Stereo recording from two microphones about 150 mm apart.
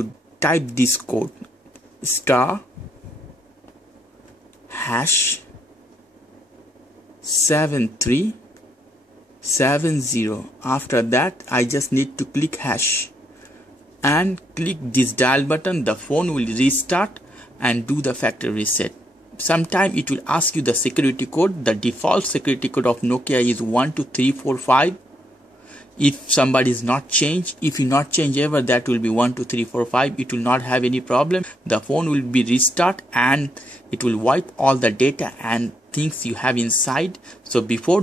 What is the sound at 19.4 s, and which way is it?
Speech, 10° left (ahead or behind).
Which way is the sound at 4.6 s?
15° left (ahead or behind).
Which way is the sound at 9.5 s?
15° left (ahead or behind).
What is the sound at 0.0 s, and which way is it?
Speech, 15° left (ahead or behind).